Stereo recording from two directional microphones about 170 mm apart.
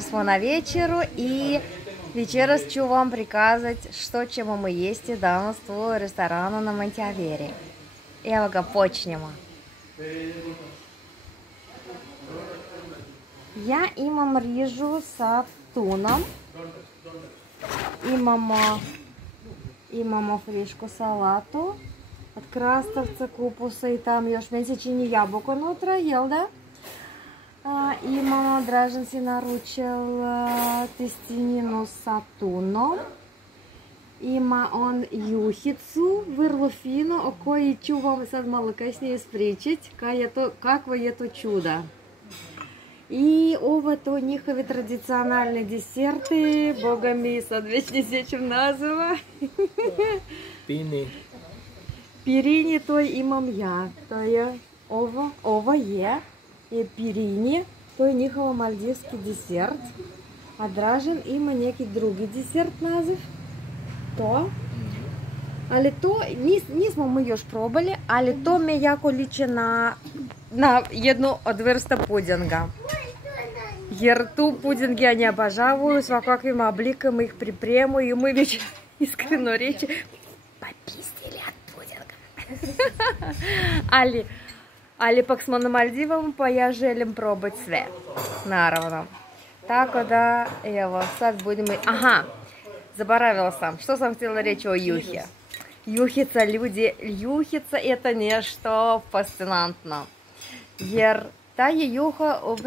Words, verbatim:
на вечеру и еще раз хочу вам приказать, что чему мы есть danas tų restoranų на Монтявере. Evo ga počnemo. Я имам рижу с туном. Имамо, имамо фришку салату. От краставца, купуса и там još месечини jabuko nutra, jel da? А, имамо, Dražen si naručil testeninu sa tunom. Ima on juhicu, vrlo fino, o kojoj ću vam sad malo kasnije ispričati kakvo je to čudo. I ovo to njihovi tradicionalni deserti, boga mi sad već ne sjećam naziva. Pini. Pirini to imam ja, to je ovo, ovo je pirini, to je njihov maldivski desert, a Dražen ima neki drugi desert naziv. To, ali to nis, nismo mi još probali, ali to me jako liči na, na jednu od vrsta pudinga. Jer tu pudingi oni obožavaju, svakakvim oblikama ih pripremaju i mi već iskreno reći popistili od pudinga. ali, ali pak smo na Maldivama pa ja želim probati sve, naravno. Tako da, evo, sad budemo... Aha! Заборавила сам. Что сам хотела речь о юхе? Юхица, люди, юхица это нечто фасцинантно. Jer ta je juha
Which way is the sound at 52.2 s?
35° right (ahead or behind).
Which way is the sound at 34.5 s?
35° right (ahead or behind).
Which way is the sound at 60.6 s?
35° right (ahead or behind).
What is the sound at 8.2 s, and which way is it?
Speech, 5° right (ahead or behind).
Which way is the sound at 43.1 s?
40° right (ahead or behind).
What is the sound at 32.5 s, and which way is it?
Child singing, 30° right (ahead or behind).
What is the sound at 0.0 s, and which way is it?
Speech, centre (ahead or behind).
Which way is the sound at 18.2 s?
45° right (ahead or behind).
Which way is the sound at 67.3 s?
Centre (ahead or behind).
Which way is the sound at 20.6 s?
35° right (ahead or behind).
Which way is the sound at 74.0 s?
10° left (ahead or behind).